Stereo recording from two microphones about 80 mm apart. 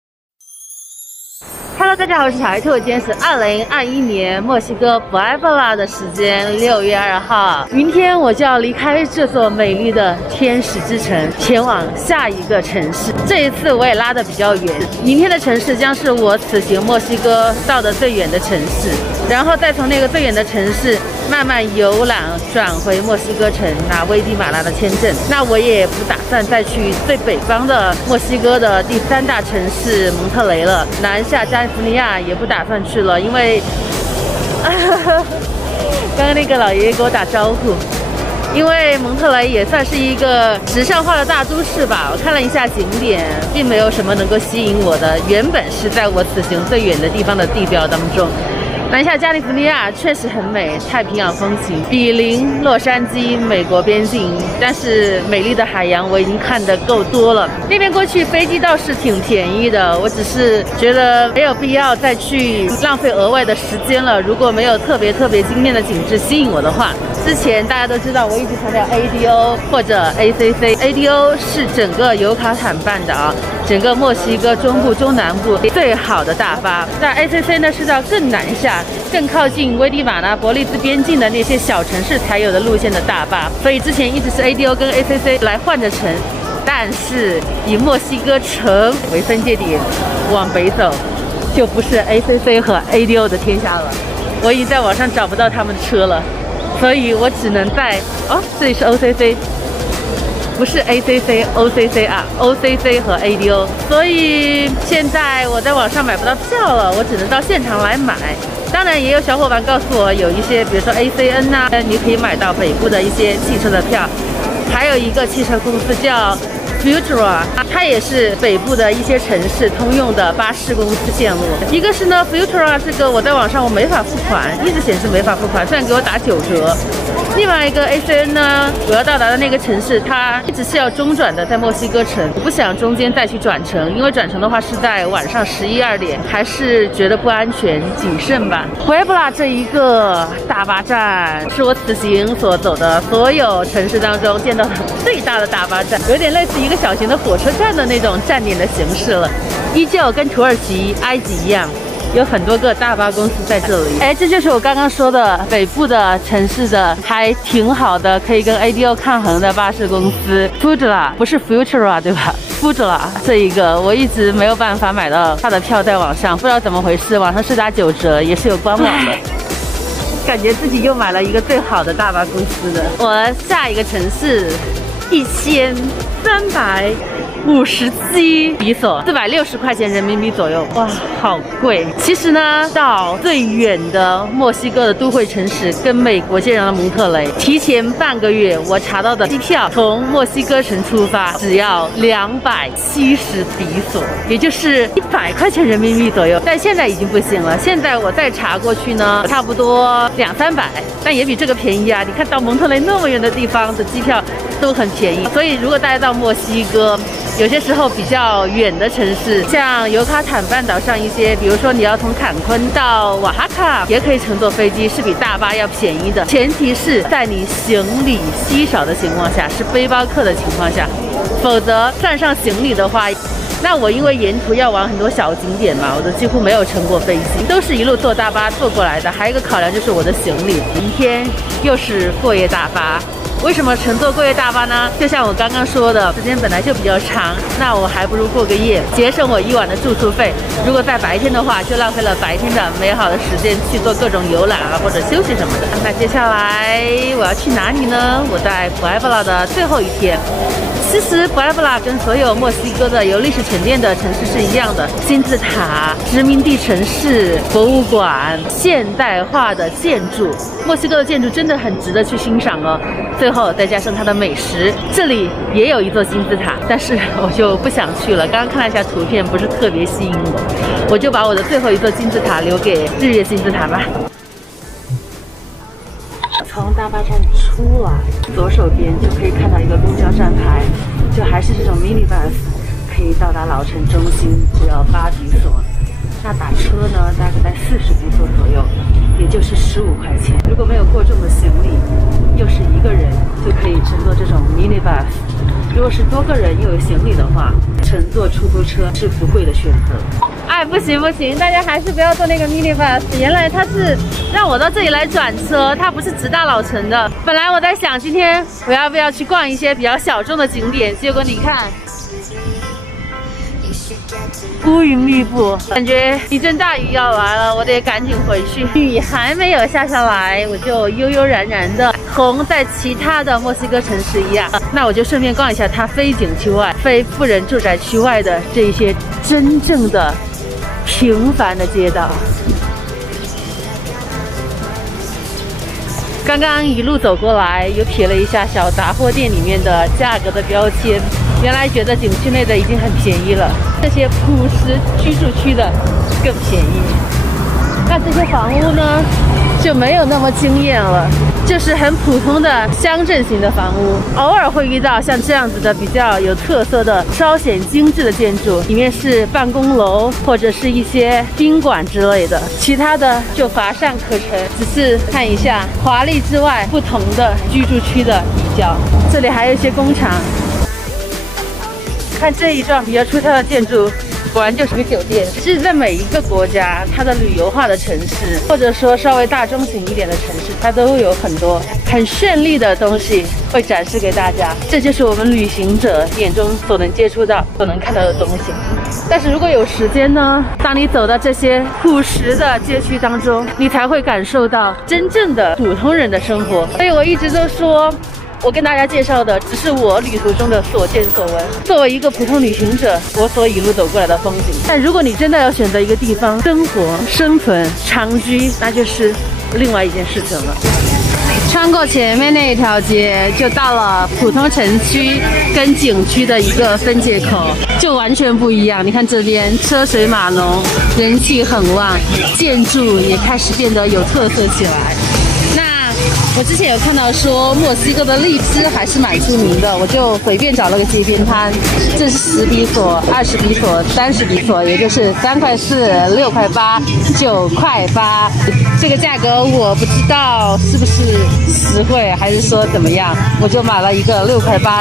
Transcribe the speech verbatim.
Hello， 大家好，我是小黑兔。今天是二零二一年墨西哥布埃巴拉的时间，六月二号。明天我就要离开这座美丽的天使之城，前往下一个城市。这一次我也拉得比较远，明天的城市将是我此行墨西哥到的最远的城市，然后再从那个最远的城市慢慢游览转回墨西哥城拿危地马拉的签证。那我也不打算再去最北方的墨西哥的第三大城市蒙特雷了，南下加利福尼亚也不打算去了，因为刚刚那个老爷爷给我打招呼，因为蒙特雷也算是一个时尚化的大都市吧。我看了一下景点，并没有什么能够吸引我的，原本是在我此行最远的地方的地标当中。南下加利福尼亚确实很美，太平洋风情，比邻洛杉矶美国边境，但是美丽的海洋我已经看得够多了。那边过去飞机倒是挺便宜的，我只是觉得没有必要再去浪费额外的时间了。如果没有特别特别惊艳的景致吸引我的话，之前大家都知道我一直强调 A D O 或者 A C C。A D O 是整个尤卡坦办的啊，整个墨西哥中部、中南部最好的大巴。那 A C C 呢是到更南下，更靠近危地马拉、伯利兹边境的那些小城市才有的路线的大巴，所以之前一直是 A D O 跟 A C C 来换着乘，但是以墨西哥城为分界点往北走，就不是 A C C 和 A D O 的天下了。我已经在网上找不到他们的车了，所以我只能在哦，这里是 O C C。不是 A C C，O C C 啊 ，O C C 和 A D O， 所以现在我在网上买不到票了，我只能到现场来买。当然，也有小伙伴告诉我，有一些比如说 A C N 啊，你可以买到北部的一些汽车的票。还有一个汽车公司叫 Futura， 它也是北部的一些城市通用的巴士公司线路。一个是呢 Futura 这个我在网上我没法付款，一直显示没法付款，虽然给我打九折。另外一个 A C N 呢，我要到达的那个城市，它一直是要中转的，在墨西哥城，我不想中间再去转乘，因为转乘的话是在晚上十一二点，还是觉得不安全，谨慎吧。布埃巴拉这一个大巴站是我此行所走的所有城市当中见到的最大的大巴站，有点类似一个小型的火车站的那种站点的形式了，依旧跟土耳其、埃及一样。有很多个大巴公司在这里，哎，这就是我刚刚说的北部的城市的还挺好的，可以跟 A D O 抗衡的巴士公司 Futura， 不是 Futura 对吧 ？Futura 这一个我一直没有办法买到它的票，在网上不知道怎么回事，网上是打九折，也是有官网的。感觉自己又买了一个最好的大巴公司的。我下一个城市一千三百。五十七比索，四百六十块钱人民币左右，哇，好贵！其实呢，到最远的墨西哥的都会城市，跟美国接壤的蒙特雷，提前半个月我查到的机票，从墨西哥城出发只要两百七十比索，也就是一百块钱人民币左右。但现在已经不行了，现在我再查过去呢，差不多两三百，但也比这个便宜啊！你看到蒙特雷那么远的地方的机票都很便宜，所以如果大家到墨西哥，有些时候比较远的城市，像尤卡坦半岛上一些，比如说你要从坎昆到瓦哈卡，也可以乘坐飞机，是比大巴要便宜的。前提是在你行李稀少的情况下，是背包客的情况下，否则算上行李的话，那我因为沿途要玩很多小景点嘛，我都几乎没有乘过飞机，都是一路坐大巴坐过来的。还有一个考量就是我的行李，明天又是过夜大巴。 为什么乘坐过夜大巴呢？就像我刚刚说的，时间本来就比较长，那我还不如过个夜，节省我一晚的住宿费。如果在白天的话，就浪费了白天的美好的时间去做各种游览啊或者休息什么的。那接下来我要去哪里呢？我在普埃布拉的最后一天。其实普埃布拉跟所有墨西哥的有历史沉淀的城市是一样的，金字塔、殖民地城市、博物馆、现代化的建筑。墨西哥的建筑真的很值得去欣赏哦。最后再加上它的美食，这里也有一座金字塔，但是我就不想去了。刚刚看了一下图片，不是特别吸引我，我就把我的最后一座金字塔留给日月金字塔吧。从大巴站出来，左手边就可以看到一个公交站牌，就还是这种 mini bus， 可以到达老城中心，只要八比索。那打车呢，大概在四十比索左右，也就是十五块钱。如果没有过重的行李，又是一个人，就可以乘坐这种 mini bus。如果是多个人又有行李的话，乘坐出租车是不贵的选择。哎，不行不行，大家还是不要坐那个 mini bus。原来它是让我到这里来转车，它不是直达老城的。本来我在想今天我要不要去逛一些比较小众的景点，结果你看，乌云密布，感觉一阵大雨要来了，我得赶紧回去。雨还没有下下来，我就悠悠然然的同在其他的墨西哥城市一样，那我就顺便逛一下它非景区外、非富人住宅区外的这一些真正的平凡的街道。刚刚一路走过来，又瞥了一下小杂货店里面的价格的标签，原来觉得景区内的已经很便宜了，这些朴实居住区的更便宜。那这些房屋呢，就没有那么惊艳了，就是很普通的乡镇型的房屋，偶尔会遇到像这样子的比较有特色的稍显精致的建筑，里面是办公楼或者是一些宾馆之类的，其他的就乏善可陈，只是看一下华丽之外不同的居住区的比较。这里还有一些工厂，看这一幢比较出挑的建筑，果然就是个酒店。其实在每一个国家，它的旅游化的城市，或者说稍微大中型一点的城市，它都有很多很绚丽的东西会展示给大家。这就是我们旅行者眼中所能接触到、所能看到的东西。但是如果有时间呢，当你走到这些朴实的街区当中，你才会感受到真正的普通人的生活。所以我一直都说，我跟大家介绍的只是我旅途中的所见所闻，作为一个普通旅行者，我所一路走过来的风景。但如果你真的要选择一个地方生活、生存、长居，那就是另外一件事情了。穿过前面那一条街，就到了普通城区跟景区的一个分界口，就完全不一样。你看这边车水马龙，人气很旺，建筑也开始变得有特色起来。我之前有看到说墨西哥的荔枝还是蛮出名的，我就随便找了个街边摊，这是十比索、二十比索、三十比索，也就是三块四、六块八、九块八。这个价格我不知道是不是实惠，还是说怎么样，我就买了一个六块八。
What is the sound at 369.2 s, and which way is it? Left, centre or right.
Speech, left.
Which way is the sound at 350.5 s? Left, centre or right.
Centre.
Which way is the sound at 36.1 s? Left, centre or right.
Centre.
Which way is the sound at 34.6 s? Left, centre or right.
Right.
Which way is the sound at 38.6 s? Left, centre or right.
Centre.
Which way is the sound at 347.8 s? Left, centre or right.
Centre.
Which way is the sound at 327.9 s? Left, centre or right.
Centre.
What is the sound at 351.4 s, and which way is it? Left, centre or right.
Speech, centre.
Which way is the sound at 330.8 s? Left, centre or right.
Centre.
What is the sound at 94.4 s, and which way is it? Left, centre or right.
Speech, centre.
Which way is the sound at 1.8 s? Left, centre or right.
Centre.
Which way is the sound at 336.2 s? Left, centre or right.
Centre.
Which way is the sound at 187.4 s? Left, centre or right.
Centre.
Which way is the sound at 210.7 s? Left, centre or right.
Centre.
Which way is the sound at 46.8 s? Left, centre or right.
Centre.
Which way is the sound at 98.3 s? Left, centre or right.
Centre.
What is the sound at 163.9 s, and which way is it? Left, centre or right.
A woman's voice, centre.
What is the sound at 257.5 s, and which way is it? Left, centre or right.
Speech, centre.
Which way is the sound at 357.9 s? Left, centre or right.
Centre.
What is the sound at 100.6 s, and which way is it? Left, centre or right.
Speech, centre.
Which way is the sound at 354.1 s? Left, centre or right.
Centre.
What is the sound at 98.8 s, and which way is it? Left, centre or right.
Speech, centre.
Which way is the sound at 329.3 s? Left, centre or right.
Left.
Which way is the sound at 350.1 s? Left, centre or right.
Right.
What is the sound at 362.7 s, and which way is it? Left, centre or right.
A woman's voice, centre.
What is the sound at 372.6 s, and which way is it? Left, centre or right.
Speech, centre.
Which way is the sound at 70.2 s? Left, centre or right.
Centre.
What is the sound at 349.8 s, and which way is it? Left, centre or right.
Speech, right.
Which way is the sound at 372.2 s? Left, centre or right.
Right.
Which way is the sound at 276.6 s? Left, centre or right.
Centre.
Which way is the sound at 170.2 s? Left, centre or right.
Right.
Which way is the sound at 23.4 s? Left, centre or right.
Centre.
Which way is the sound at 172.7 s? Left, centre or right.
Centre.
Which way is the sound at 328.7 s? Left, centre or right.
Centre.